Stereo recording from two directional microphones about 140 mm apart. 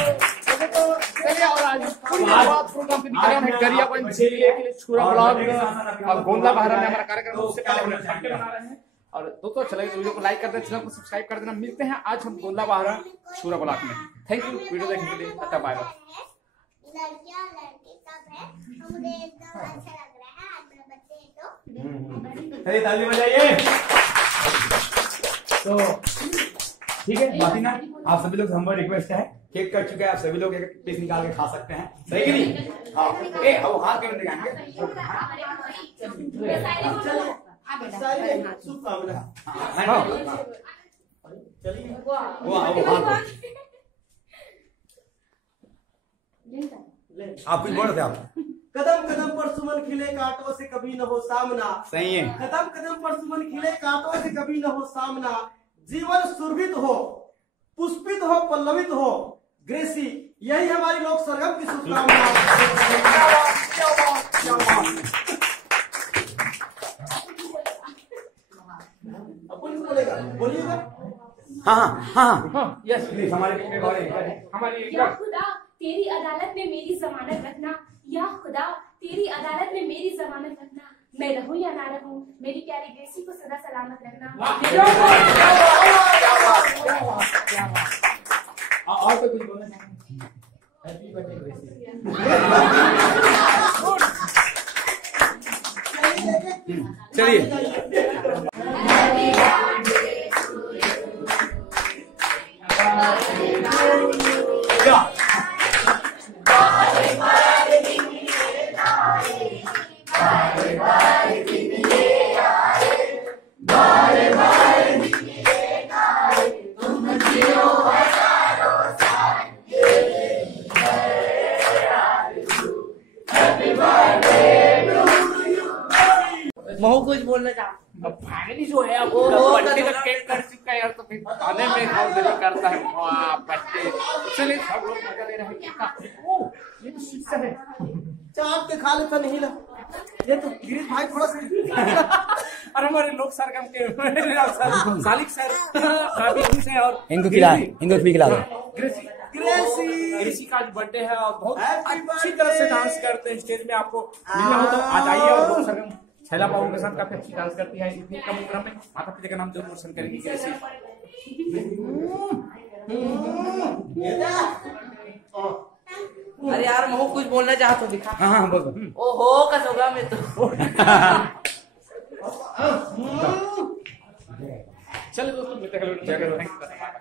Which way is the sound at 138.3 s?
35° left (ahead or behind).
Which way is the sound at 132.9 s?
10° right (ahead or behind).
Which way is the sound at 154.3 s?
15° left (ahead or behind).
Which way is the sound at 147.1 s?
5° right (ahead or behind).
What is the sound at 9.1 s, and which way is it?
Speech, 5° right (ahead or behind).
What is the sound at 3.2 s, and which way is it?
Speech, 5° right (ahead or behind).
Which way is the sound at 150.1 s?
30° left (ahead or behind).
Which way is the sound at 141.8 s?
25° left (ahead or behind).